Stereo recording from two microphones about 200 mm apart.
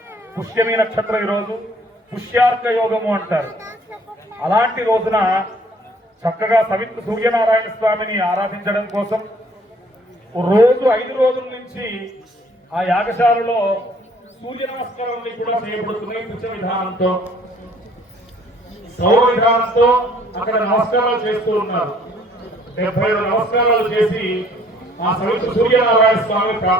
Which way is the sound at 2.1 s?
10° right (ahead or behind).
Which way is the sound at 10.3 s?
15° right (ahead or behind).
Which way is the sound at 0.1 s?
15° right (ahead or behind).